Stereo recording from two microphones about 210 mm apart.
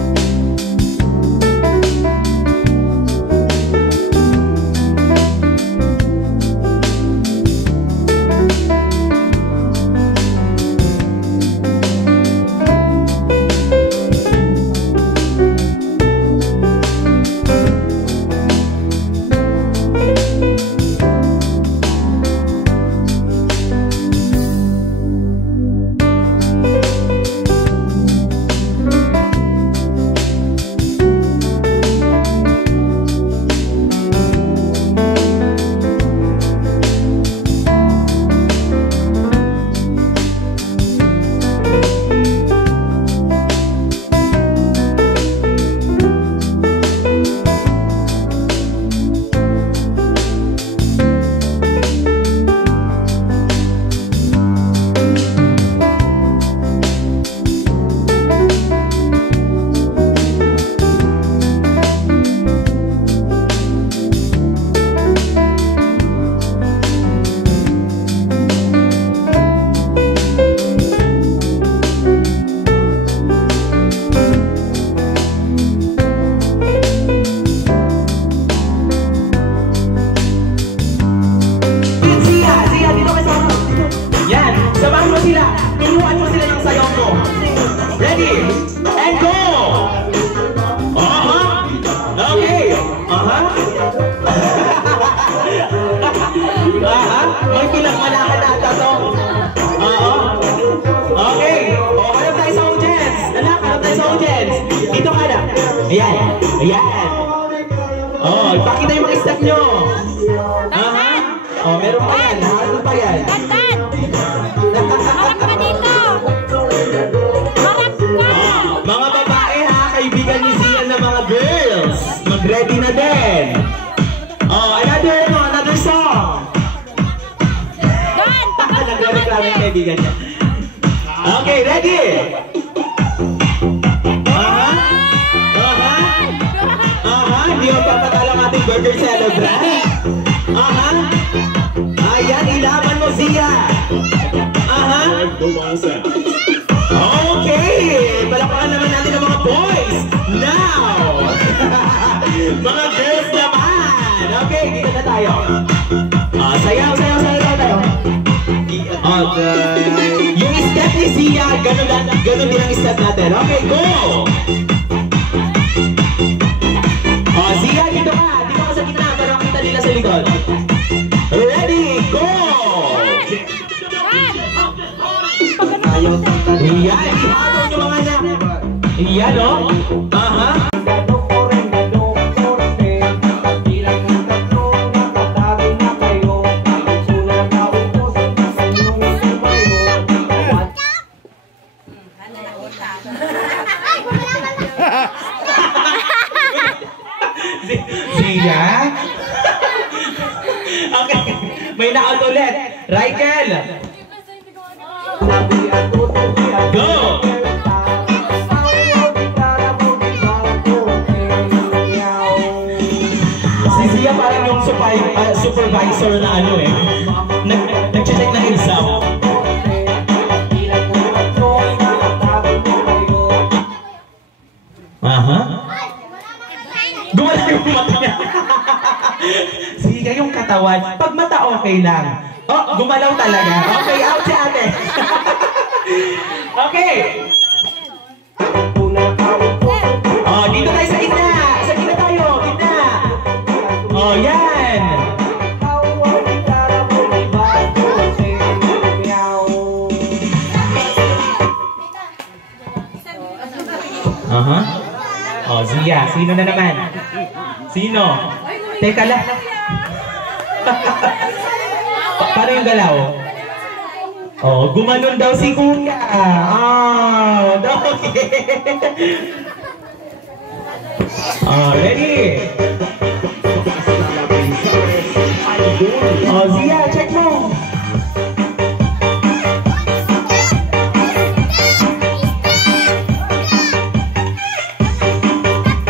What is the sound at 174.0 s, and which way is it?
Music, 30° left (ahead or behind).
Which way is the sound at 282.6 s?
45° right (ahead or behind).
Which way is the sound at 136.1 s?
40° left (ahead or behind).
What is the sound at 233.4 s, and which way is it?
Speech, 5° left (ahead or behind).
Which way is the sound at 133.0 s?
35° right (ahead or behind).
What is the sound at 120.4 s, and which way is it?
Music, 30° left (ahead or behind).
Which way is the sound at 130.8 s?
40° right (ahead or behind).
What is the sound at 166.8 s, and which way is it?
Music, 45° right (ahead or behind).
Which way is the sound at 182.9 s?
45° right (ahead or behind).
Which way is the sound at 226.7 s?
25° left (ahead or behind).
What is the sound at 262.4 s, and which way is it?
A man's voice, 45° right (ahead or behind).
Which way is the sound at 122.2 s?
45° right (ahead or behind).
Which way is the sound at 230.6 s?
50° right (ahead or behind).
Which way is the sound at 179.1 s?
50° right (ahead or behind).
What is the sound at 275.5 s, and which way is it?
Music, 45° right (ahead or behind).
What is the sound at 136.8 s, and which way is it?
Music, 40° right (ahead or behind).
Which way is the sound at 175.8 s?
45° right (ahead or behind).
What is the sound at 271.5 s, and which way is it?
Music, 45° right (ahead or behind).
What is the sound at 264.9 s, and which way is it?
A man's voice, 45° right (ahead or behind).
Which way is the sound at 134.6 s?
40° left (ahead or behind).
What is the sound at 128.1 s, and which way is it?
Music, 30° left (ahead or behind).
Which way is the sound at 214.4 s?
45° right (ahead or behind).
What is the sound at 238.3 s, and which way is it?
Music, 45° right (ahead or behind).